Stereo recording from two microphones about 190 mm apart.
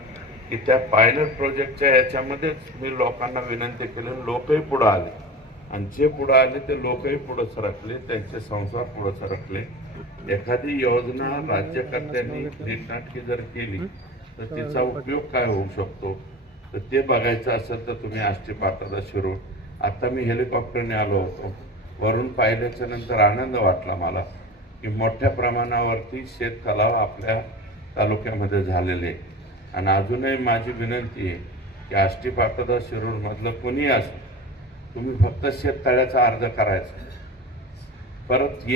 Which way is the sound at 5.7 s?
50° left (ahead or behind).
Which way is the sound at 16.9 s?
55° left (ahead or behind).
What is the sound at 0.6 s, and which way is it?
A man's voice, 40° right (ahead or behind).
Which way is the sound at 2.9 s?
40° right (ahead or behind).